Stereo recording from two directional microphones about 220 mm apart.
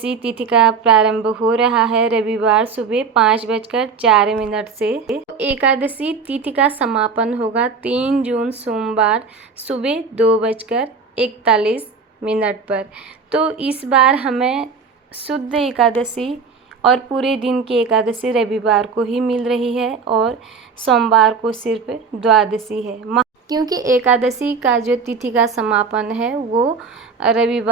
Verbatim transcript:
इसी तिथि का प्रारंभ हो रहा है रविवार सुबह पाँच बजकर चार मिनट से। एकादशी तिथि का समापन होगा तीन जून सोमवार सुबह दो बजकर इकतालीस मिनट पर। तो इस बार हमें शुद्ध एकादशी और पूरे दिन की एकादशी रविवार को ही मिल रही है और सोमवार को सिर्फ द्वादशी है, क्योंकि एकादशी का जो तिथि का समापन है वो रविवार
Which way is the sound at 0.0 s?
5° right (ahead or behind).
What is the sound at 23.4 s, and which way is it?
Speech, 15° right (ahead or behind).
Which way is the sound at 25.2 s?
5° right (ahead or behind).